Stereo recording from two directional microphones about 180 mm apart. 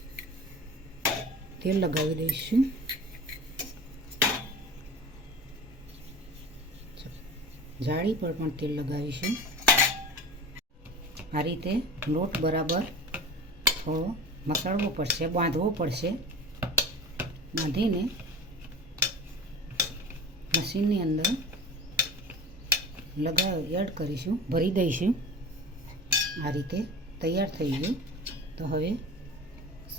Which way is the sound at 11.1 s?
50° right (ahead or behind).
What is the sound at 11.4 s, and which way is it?
Speech, 65° right (ahead or behind).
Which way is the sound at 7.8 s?
70° right (ahead or behind).